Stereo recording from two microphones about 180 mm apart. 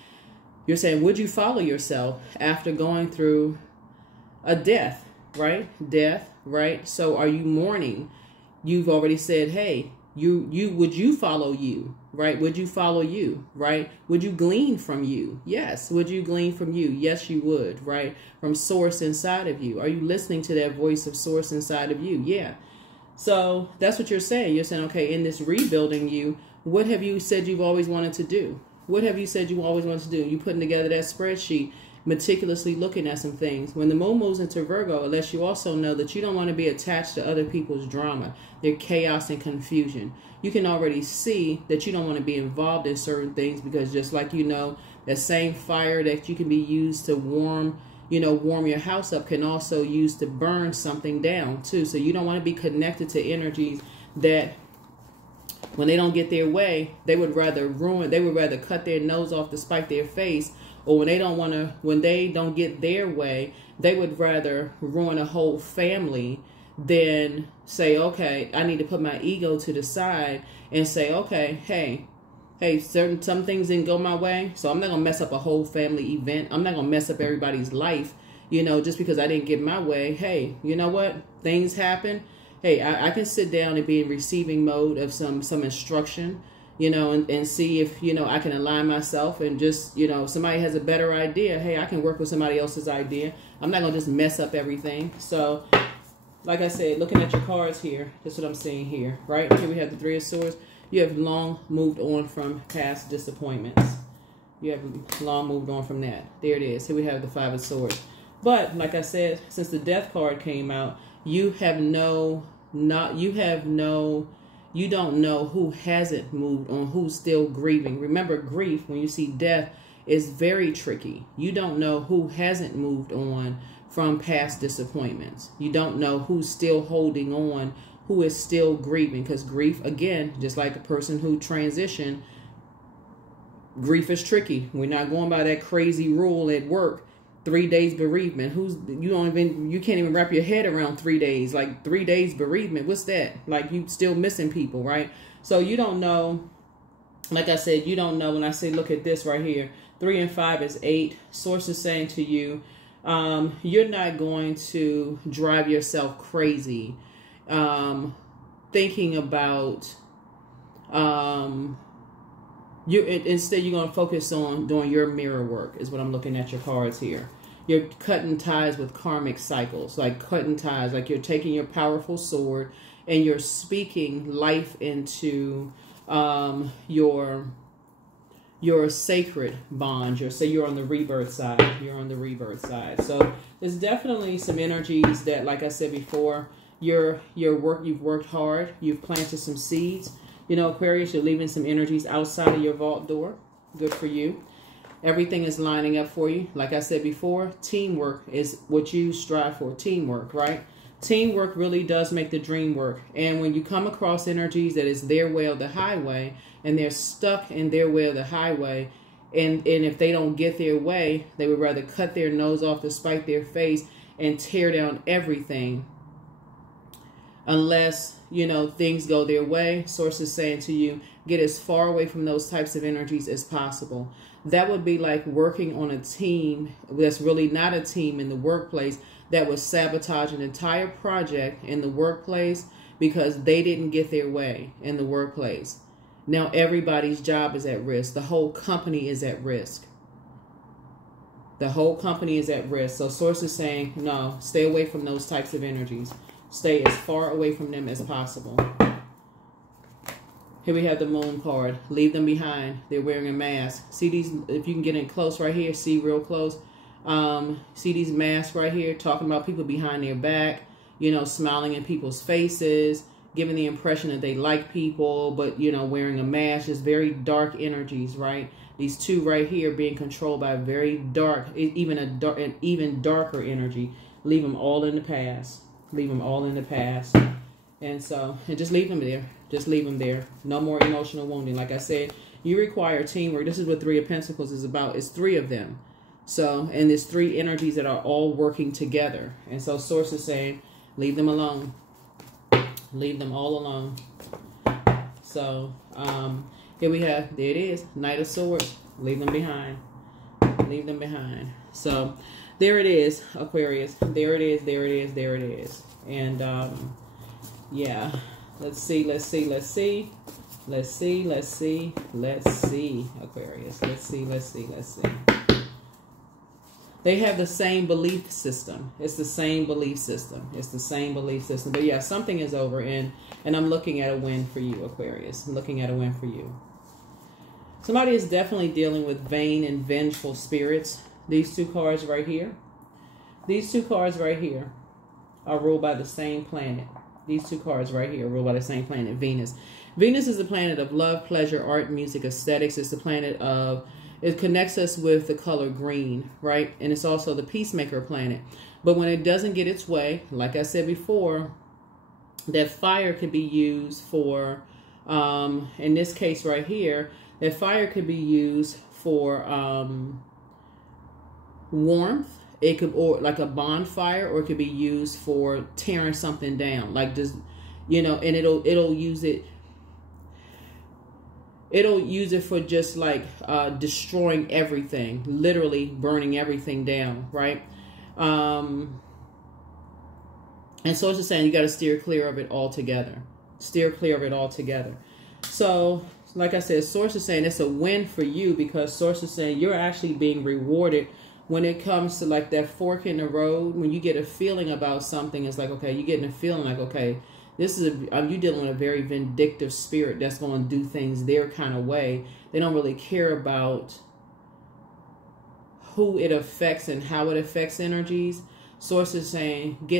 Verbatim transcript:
You're saying, would you follow yourself after going through a death, right? Death, right? So are you mourning? You've already said, hey, you, you, would you follow you, right? Would you follow you, right? Would you glean from you? Yes. Would you glean from you? Yes, you would, right? From source inside of you. Are you listening to that voice of source inside of you? Yeah. So that's what you're saying. You're saying, okay, in this rebuilding you, what have you said you've always wanted to do? What have you said you always wanted to do? You putting together that spreadsheet, meticulously looking at some things. When the moon moves into Virgo, it lets you also know that you don't want to be attached to other people's drama, their chaos and confusion. You can already see that you don't want to be involved in certain things because just like you know, that same fire that you can be used to warm, you know, warm your house up can also use to burn something down too. So you don't want to be connected to energies that when they don't get their way, they would rather ruin, they would rather cut their nose off to spite their face. Or when they don't want to, when they don't get their way, they would rather ruin a whole family than say, okay, I need to put my ego to the side and say, okay, hey, hey, certain, some things didn't go my way. So I'm not going to mess up a whole family event. I'm not going to mess up everybody's life, you know, just because I didn't get my way. Hey, you know what? Things happen. Hey, I, I can sit down and be in receiving mode of some, some instruction, you know, and, and see if, you know, I can align myself and just, you know, somebody has a better idea. Hey, I can work with somebody else's idea. I'm not going to just mess up everything. So, like I said, looking at your cards here, that's what I'm seeing here, right? Here we have the Three of Swords. You have long moved on from past disappointments. You have long moved on from that. There it is. Here we have the Five of Swords. But, like I said, since the Death card came out, you have no, not, you have no, you don't know who hasn't moved on, who's still grieving. Remember, grief, when you see death, is very tricky. You don't know who hasn't moved on from past disappointments. You don't know who's still holding on, who is still grieving. Because grief, again, just like the person who transitioned, grief is tricky. We're not going by that crazy rule at work. Three days bereavement. Who's you don't even you can't even wrap your head around three days. Like three days bereavement. What's that? Like you still missing people, right? So you don't know. Like I said, you don't know. When I say look at this right here, three and five is eight. Source is saying to you, um, you're not going to drive yourself crazy, um, thinking about. Um, You, instead, you're going to focus on doing your mirror work is what I'm looking at your cards here. You're cutting ties with karmic cycles, like cutting ties, like you're taking your powerful sword and you're speaking life into um, your, your sacred bonds. You're, say you're on the rebirth side. You're on the rebirth side. So there's definitely some energies that, like I said before, you're, you're work, you've worked hard. You've planted some seeds. You know, Aquarius, you're leaving some energies outside of your vault door. Good for you. Everything is lining up for you. Like I said before, teamwork is what you strive for. Teamwork, right? Teamwork really does make the dream work. And when you come across energies that is their way of the highway, and they're stuck in their way of the highway, and, and if they don't get their way, they would rather cut their nose off to spite their face and tear down everything. unless, you know, things go their way. Source is saying to you, get as far away from those types of energies as possible. That would be like working on a team that's really not a team in the workplace that would sabotage an entire project in the workplace because they didn't get their way in the workplace. Now everybody's job is at risk. The whole company is at risk. The whole company is at risk. So Source is saying, no, stay away from those types of energies. Stay as far away from them as possible. Here we have the Moon card. Leave them behind. They're wearing a mask. See these, if you can get in close right here, see real close. Um, see these masks right here, talking about people behind their back, you know, smiling in people's faces, giving the impression that they like people, but, you know, wearing a mask. Just very dark energies, right? These two right here being controlled by very dark, even a dark, an even darker energy. Leave them all in the past. Leave them all in the past. And so, and just leave them there. Just leave them there. No more emotional wounding. Like I said, you require teamwork. This is what Three of Pentacles is about. It's three of them. So, and there's three energies that are all working together. And so Source is saying, leave them alone. Leave them all alone. So, um, here we have, there it is, Knight of Swords. Leave them behind. Leave them behind. So, there it is, Aquarius. There it is, there it is, there it is. And, um, yeah. Let's see, let's see, let's see. Let's see, let's see, let's see, Aquarius. Let's see, let's see, let's see. They have the same belief system. It's the same belief system. It's the same belief system. But yeah, something is over, and, and I'm looking at a win for you, Aquarius. I'm looking at a win for you. Somebody is definitely dealing with vain and vengeful spirits. These two cards right here. These two cards right here are ruled by the same planet. These two cards right here are ruled by the same planet, Venus. Venus is the planet of love, pleasure, art, music, aesthetics. It's the planet of, it connects us with the color green, right? And it's also the peacemaker planet. But when it doesn't get its way, like I said before, that fire could be used for, um, in this case right here, that fire could be used for um, warmth. It could, or like a bonfire, or it could be used for tearing something down, like just, you know, and it'll it'll use it. It'll use it for just like uh, destroying everything, literally burning everything down, right? Um, and so it's just saying you got to steer clear of it altogether. Steer clear of it altogether. So, like I said, Source is saying it's a win for you, because Source is saying you're actually being rewarded. When it comes to like that fork in the road, when you get a feeling about something, it's like, okay, you're getting a feeling like, okay, this is a, you're dealing with a very vindictive spirit that's going to do things their kind of way. They don't really care about who it affects and how it affects energies. Source is saying, get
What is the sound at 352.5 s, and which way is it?
Speech, 40° right (ahead or behind).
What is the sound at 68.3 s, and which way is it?
Speech, 45° right (ahead or behind).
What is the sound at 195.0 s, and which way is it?
Speech, 40° right (ahead or behind).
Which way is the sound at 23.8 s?
45° right (ahead or behind).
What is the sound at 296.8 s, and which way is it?
Speech, 40° right (ahead or behind).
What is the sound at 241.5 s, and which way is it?
Speech, 45° right (ahead or behind).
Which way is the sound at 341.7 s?
40° right (ahead or behind).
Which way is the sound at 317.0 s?
40° right (ahead or behind).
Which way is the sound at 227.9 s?
45° right (ahead or behind).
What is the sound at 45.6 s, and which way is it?
Speech, 45° right (ahead or behind).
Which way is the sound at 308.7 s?
35° right (ahead or behind).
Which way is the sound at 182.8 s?
35° right (ahead or behind).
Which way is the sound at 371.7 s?
40° right (ahead or behind).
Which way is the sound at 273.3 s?
35° right (ahead or behind).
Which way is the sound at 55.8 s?
40° right (ahead or behind).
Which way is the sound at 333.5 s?
35° right (ahead or behind).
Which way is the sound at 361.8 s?
40° right (ahead or behind).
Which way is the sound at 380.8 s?
40° right (ahead or behind).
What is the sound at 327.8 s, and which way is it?
Speech, 40° right (ahead or behind).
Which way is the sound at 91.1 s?
45° right (ahead or behind).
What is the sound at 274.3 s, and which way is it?
Speech, 35° right (ahead or behind).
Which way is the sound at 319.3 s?
35° right (ahead or behind).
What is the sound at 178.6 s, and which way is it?
Speech, 40° right (ahead or behind).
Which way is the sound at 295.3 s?
35° right (ahead or behind).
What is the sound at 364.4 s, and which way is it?
Speech, 40° right (ahead or behind).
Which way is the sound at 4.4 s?
45° right (ahead or behind).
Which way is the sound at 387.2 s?
45° right (ahead or behind).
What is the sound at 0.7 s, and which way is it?
Speech, 45° right (ahead or behind).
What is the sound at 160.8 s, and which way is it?
Speech, 45° right (ahead or behind).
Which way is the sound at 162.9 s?
45° right (ahead or behind).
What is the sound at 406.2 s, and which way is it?
Speech, 40° right (ahead or behind).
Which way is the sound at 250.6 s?
40° right (ahead or behind).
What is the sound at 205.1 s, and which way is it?
Speech, 40° right (ahead or behind).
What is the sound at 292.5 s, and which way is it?
Speech, 40° right (ahead or behind).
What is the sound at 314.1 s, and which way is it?
Speech, 40° right (ahead or behind).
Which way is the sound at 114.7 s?
40° right (ahead or behind).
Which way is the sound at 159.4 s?
45° right (ahead or behind).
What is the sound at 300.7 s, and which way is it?
Speech, 40° right (ahead or behind).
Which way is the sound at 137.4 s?
50° right (ahead or behind).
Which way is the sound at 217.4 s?
45° right (ahead or behind).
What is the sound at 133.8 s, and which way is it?
Speech, 45° right (ahead or behind).